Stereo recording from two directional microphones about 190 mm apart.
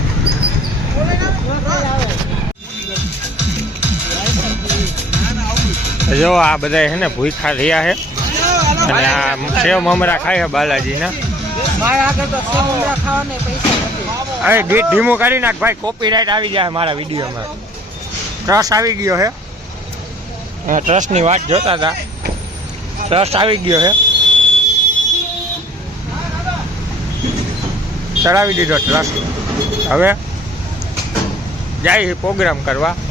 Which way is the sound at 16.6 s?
25° right (ahead or behind).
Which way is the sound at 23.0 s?
30° right (ahead or behind).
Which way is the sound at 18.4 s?
15° right (ahead or behind).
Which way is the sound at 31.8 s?
5° right (ahead or behind).